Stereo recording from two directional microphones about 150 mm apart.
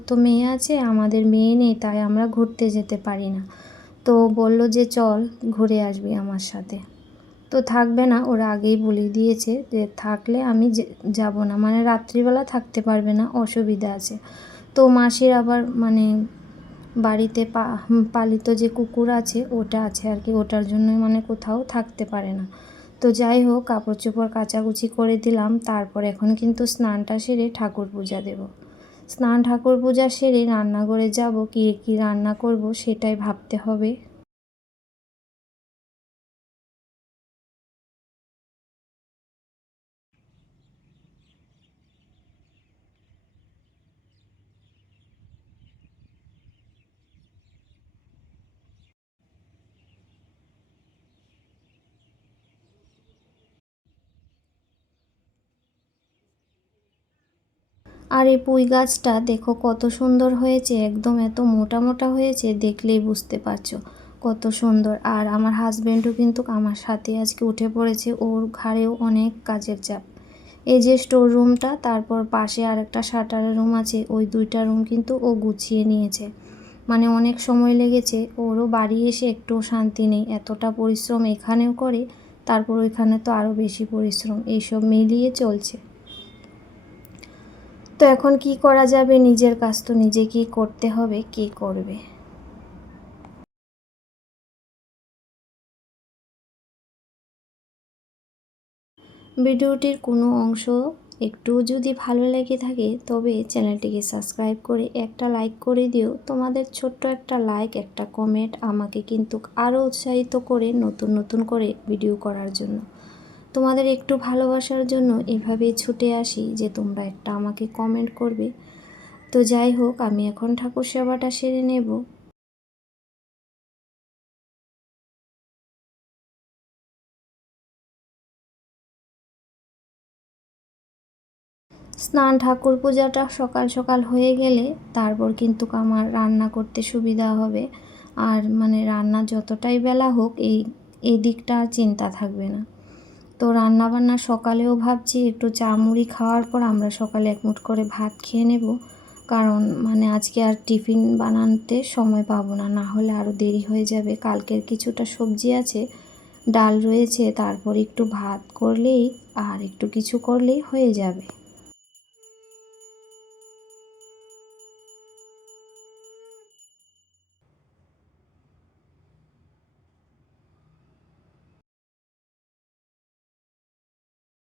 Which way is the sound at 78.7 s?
30° left (ahead or behind).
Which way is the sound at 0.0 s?
25° left (ahead or behind).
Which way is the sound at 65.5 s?
25° left (ahead or behind).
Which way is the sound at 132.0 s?
30° left (ahead or behind).